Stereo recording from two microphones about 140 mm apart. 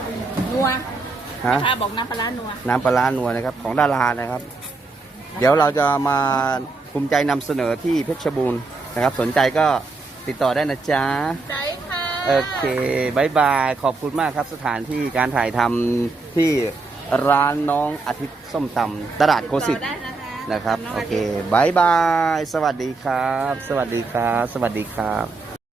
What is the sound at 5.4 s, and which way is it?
A man's voice, 20° left (ahead or behind).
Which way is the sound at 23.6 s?
15° right (ahead or behind).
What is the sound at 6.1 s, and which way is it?
Speech, 30° left (ahead or behind).